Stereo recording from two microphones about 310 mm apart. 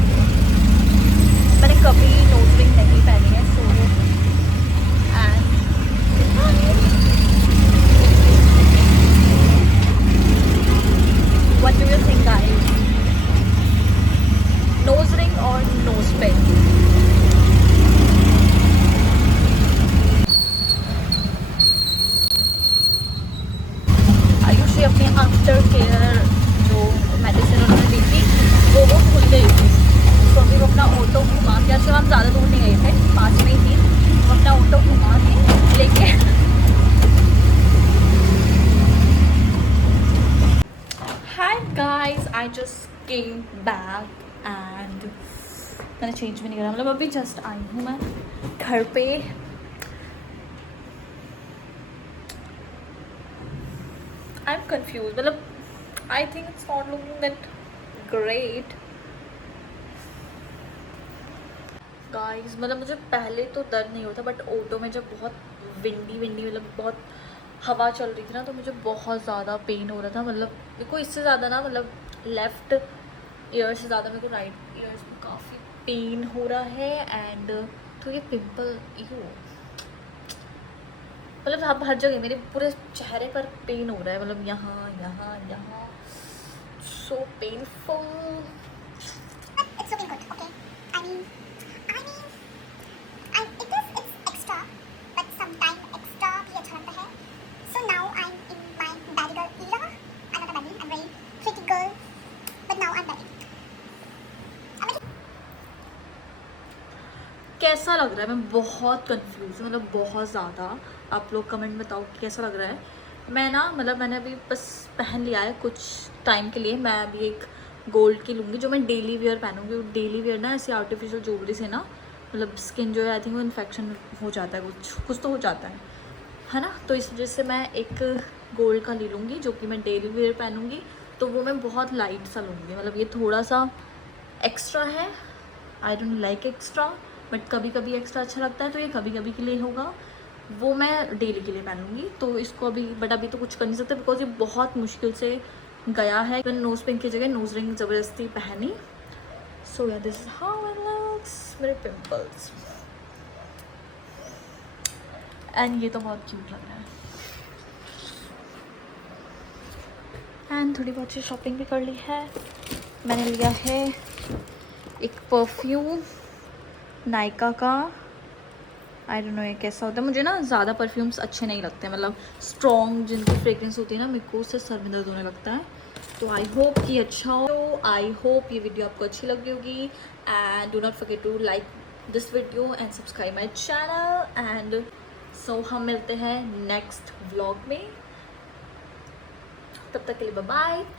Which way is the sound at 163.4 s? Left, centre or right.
Centre.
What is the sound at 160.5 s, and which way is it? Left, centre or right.
Speech, centre.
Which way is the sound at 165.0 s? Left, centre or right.
Centre.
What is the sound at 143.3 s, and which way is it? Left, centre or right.
A woman's voice, left.